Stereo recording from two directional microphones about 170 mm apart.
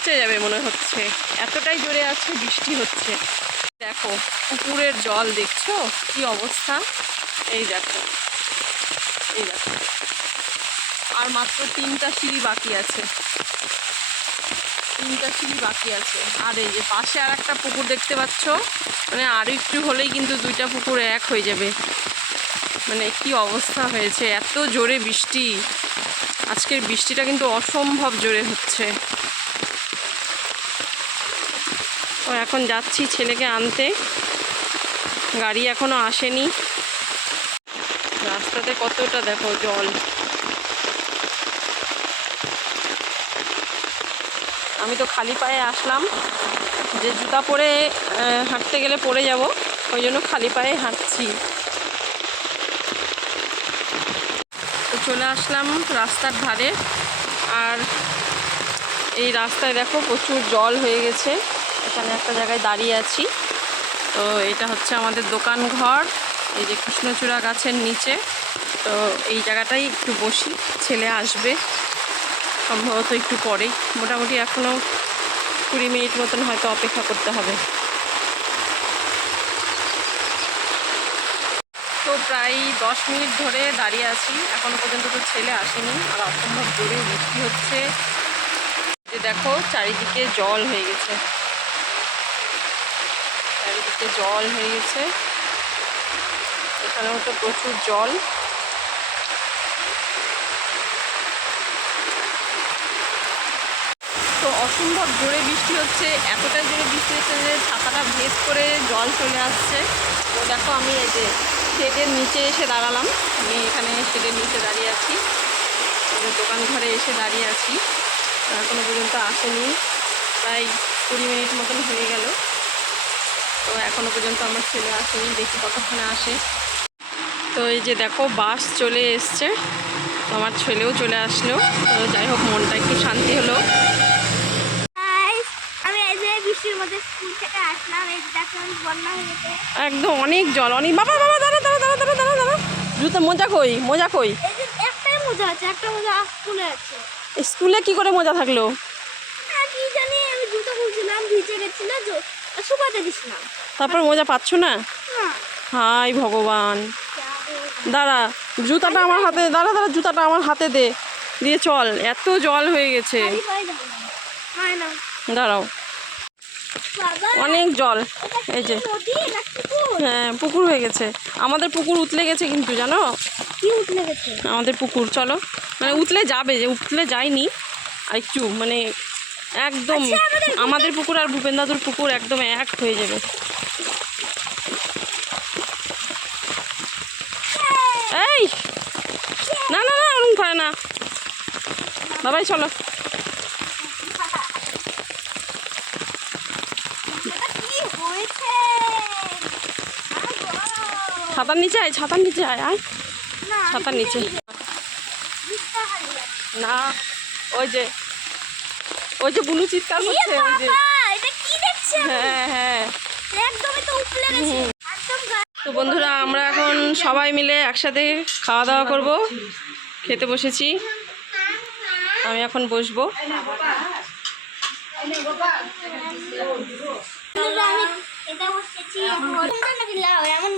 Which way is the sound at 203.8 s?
5° left (ahead or behind).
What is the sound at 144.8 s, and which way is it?
Speech, 15° left (ahead or behind).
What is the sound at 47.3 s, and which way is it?
Speech, 5° right (ahead or behind).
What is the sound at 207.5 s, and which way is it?
Speech, 5° right (ahead or behind).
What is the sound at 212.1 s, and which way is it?
Speech, 10° right (ahead or behind).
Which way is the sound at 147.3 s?
Centre (ahead or behind).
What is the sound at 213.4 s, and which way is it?
Speech, 15° left (ahead or behind).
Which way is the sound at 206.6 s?
10° right (ahead or behind).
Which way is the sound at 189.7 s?
10° left (ahead or behind).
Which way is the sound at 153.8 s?
5° left (ahead or behind).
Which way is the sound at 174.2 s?
15° left (ahead or behind).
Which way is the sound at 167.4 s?
10° left (ahead or behind).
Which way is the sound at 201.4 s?
15° left (ahead or behind).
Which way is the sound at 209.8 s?
10° right (ahead or behind).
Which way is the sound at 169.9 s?
10° left (ahead or behind).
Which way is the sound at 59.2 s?
5° left (ahead or behind).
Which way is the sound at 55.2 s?
10° right (ahead or behind).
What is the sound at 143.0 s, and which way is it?
Speech, 10° right (ahead or behind).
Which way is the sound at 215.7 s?
5° right (ahead or behind).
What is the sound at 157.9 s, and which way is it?
Speech, 10° left (ahead or behind).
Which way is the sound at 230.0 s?
60° left (ahead or behind).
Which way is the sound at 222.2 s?
5° right (ahead or behind).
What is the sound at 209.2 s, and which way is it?
Frying, centre (ahead or behind).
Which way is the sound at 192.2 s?
10° left (ahead or behind).